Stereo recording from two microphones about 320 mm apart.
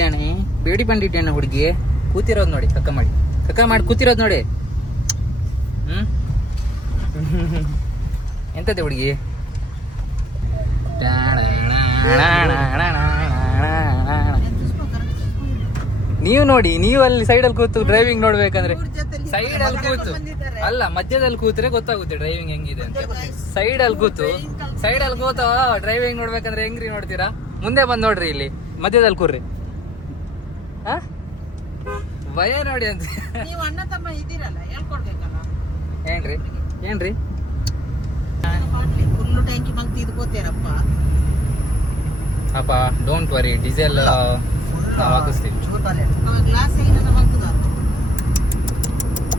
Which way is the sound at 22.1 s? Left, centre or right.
Centre.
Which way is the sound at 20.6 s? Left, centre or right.
Centre.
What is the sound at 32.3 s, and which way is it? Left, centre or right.
Speech, left.